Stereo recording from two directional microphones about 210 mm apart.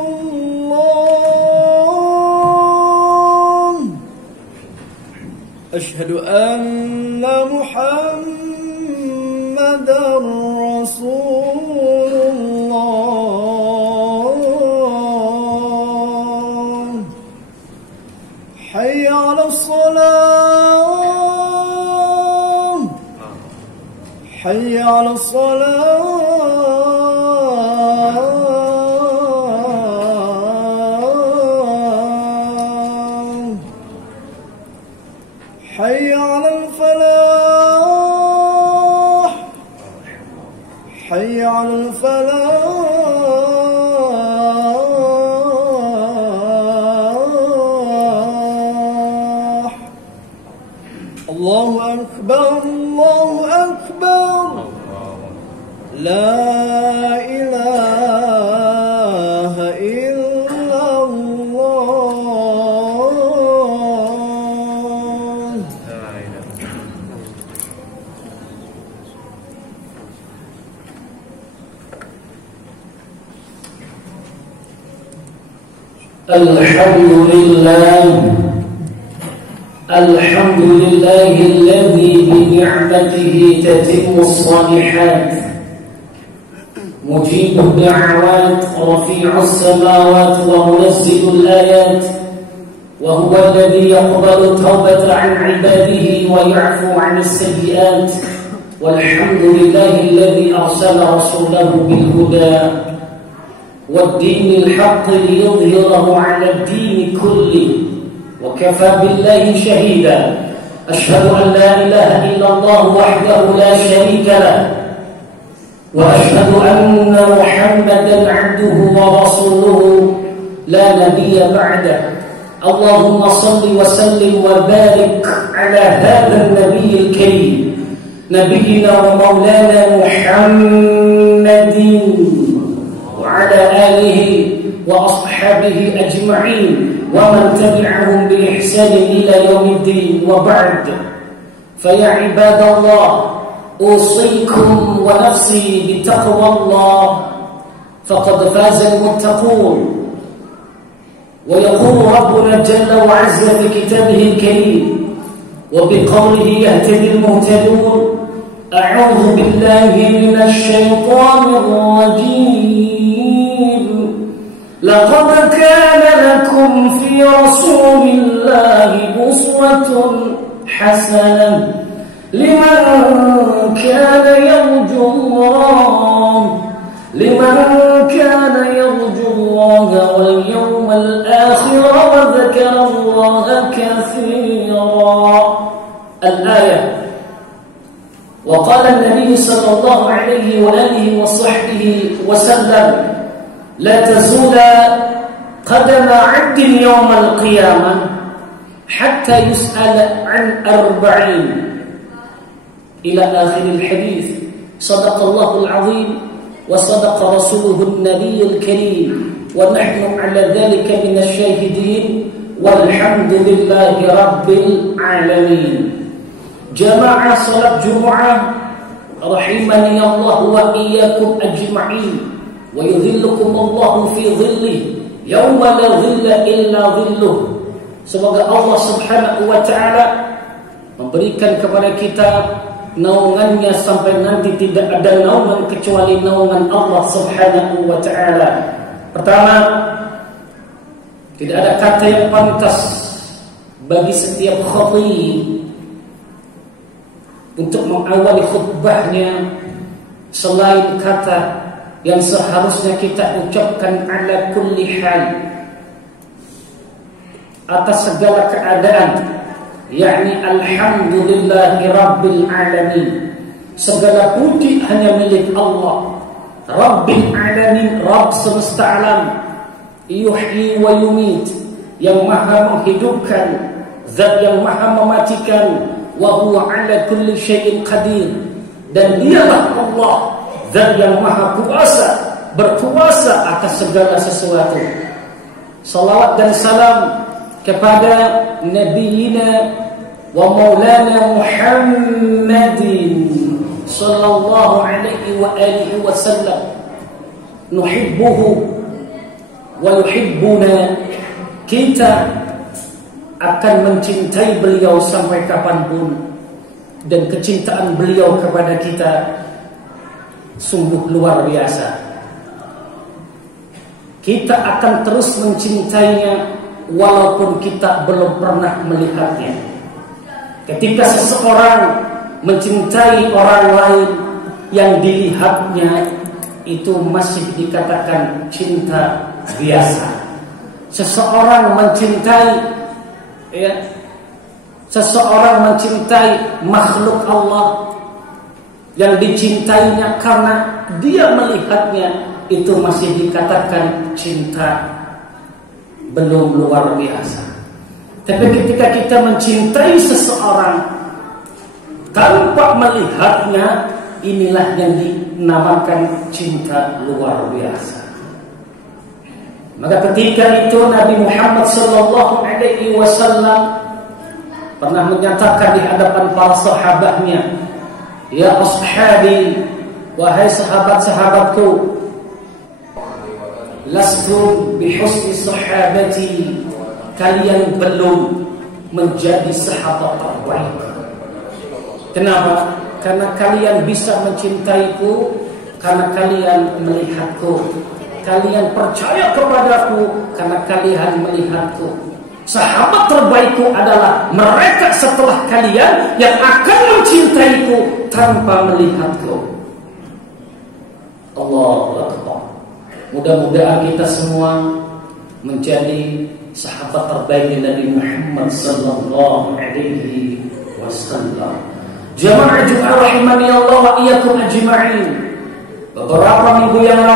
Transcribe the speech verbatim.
أشهد أن محمدا رسول الله حي على الصلاة حي على الصلاة حي على الفلاح حي على الفلاح الله أكبر الله أكبر لا إله إلا الله. الحمد لله الحمد لله الذي بنعمته تتم الصالحات مجيب الدعوات رفيع السماوات ومنزل الآيات وهو الذي يقبل التوبة عن عباده ويعفو عن السيئات والحمد لله الذي أرسل رسوله بالهدى والدين الحق ليظهره على الدين كله وكفى بالله شهيدا أشهد أن لا إله إلا الله وحده لا شريك له وأشهد أن محمدا عبده ورسوله لا نبي بعده اللهم صل وسلم وبارك على هذا النبي الكريم نبينا ومولانا محمد وعلى آله وأصحابه أجمعين ومن تبعهم بإحسان إلى يوم الدين وبعد فيا عباد الله أوصيكم ونفسي بتقوى الله فقد فاز المتقون ويقول ربنا جل وعز في كتابه الكريم وبقوله يهتدي المهتدون أعوذ بالله من الشيطان الرجيم لقد كان لكم في رسول الله أسوة حسنة لمن كان يرجو الله لمن كان يرجو الله واليوم الآخر وذكر الله كثيرا الآية. وقال النبي صلى الله عليه وآله وصحبه وسلم لا تزول قدم عبد يوم القيامة حتى يسأل عن أربعين إلى آخر الحديث صدق الله العظيم وصدق رسوله النبي الكريم ونحن على ذلك من الشاهدين والحمد لله رب العالمين. Jamaah salat Jumat rahimani Allah wa iyyakum ajma'in wa yudhillukum Allah fi dhillih yauma la dhilla illa dhilluh. Semoga Allah Subhanahu wa taala memberikan kepada kita naungannya sampai nanti tidak ada naungan kecuali naungan Allah Subhanahu wa taala. Pertama, tidak ada kata yang pantas bagi setiap khatib untuk mengawali khutbahnya selain kata yang seharusnya kita ucapkan ala kulli hal, atas segala keadaan, yakni alhamdulillahi rabbil alamin. Segala puji hanya milik Allah Rabbil alamin, Rabb semesta alam, yuhyi wa yumit, yang maha menghidupkan, zat yang maha mematikan, wa huwa ala kulli syai'in qadir, dan dialah Allah zat yang maha kuasa, berkuasa atas segala sesuatu. Salawat dan salam kepada Nabiina wa Maulana Muhammadin sallallahu alaihi wa alihi wasallam, nuhibbuhu wa yuhibbuna, kita akan mencintai beliau sampai kapanpun, dan kecintaan beliau kepada kita sungguh luar biasa. Kita akan terus mencintainya walaupun kita belum pernah melihatnya. Ketika seseorang mencintai orang lain yang dilihatnya, itu masih dikatakan cinta biasa. Seseorang mencintai ya, seseorang mencintai makhluk Allah yang dicintainya karena dia melihatnya, itu masih dikatakan cinta belum luar biasa. Tapi ketika kita mencintai seseorang tanpa melihatnya, inilah yang dinamakan cinta luar biasa. Maka ketika itu Nabi Muhammad sallallahu alaihi wasallam pernah menyatakan di hadapan para sahabatnya, ya ashabi, wahai sahabat-sahabatku, lastum bihusni sahabati, kalian belum menjadi sahabat terbaik. Kenapa? Karena kalian bisa mencintaiku karena kalian melihatku, kalian percaya kepadaku karena kalian melihatku. Sahabat terbaikku adalah mereka setelah kalian yang akan mencintaiku tanpa melihatku. Allahu Akbar. Mudah-mudahan kita semua menjadi sahabat terbaik Nabi Muhammad sallallahu alaihi wasallam. Jamaah Jumat rahimani Allah wa iyyakum ajma'in. Beberapa minggu yang lalu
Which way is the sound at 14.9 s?
35° right (ahead or behind).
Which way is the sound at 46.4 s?
35° right (ahead or behind).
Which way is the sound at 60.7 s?
35° right (ahead or behind).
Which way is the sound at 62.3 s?
35° right (ahead or behind).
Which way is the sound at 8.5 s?
35° right (ahead or behind).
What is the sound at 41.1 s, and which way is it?
Music, 35° right (ahead or behind).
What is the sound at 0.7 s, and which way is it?
Mantra, 35° right (ahead or behind).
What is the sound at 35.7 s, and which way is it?
Music, 35° right (ahead or behind).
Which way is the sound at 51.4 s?
35° right (ahead or behind).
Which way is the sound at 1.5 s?
35° right (ahead or behind).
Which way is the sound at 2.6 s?
35° right (ahead or behind).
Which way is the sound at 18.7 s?
35° right (ahead or behind).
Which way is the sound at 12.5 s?
35° right (ahead or behind).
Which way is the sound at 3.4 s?
35° right (ahead or behind).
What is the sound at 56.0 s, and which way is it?
Mantra, 35° right (ahead or behind).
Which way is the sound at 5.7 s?
35° right (ahead or behind).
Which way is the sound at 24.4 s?
35° right (ahead or behind).